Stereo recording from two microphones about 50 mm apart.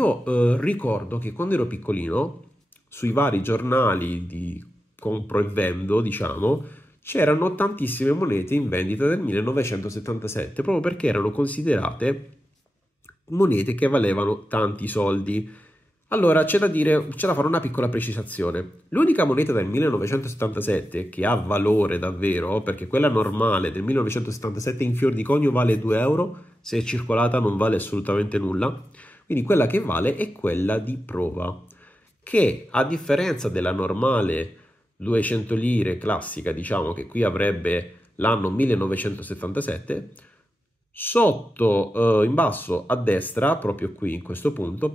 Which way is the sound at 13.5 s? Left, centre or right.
Left.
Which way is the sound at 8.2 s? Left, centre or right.
Left.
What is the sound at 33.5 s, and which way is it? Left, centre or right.
Speech, left.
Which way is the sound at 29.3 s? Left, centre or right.
Left.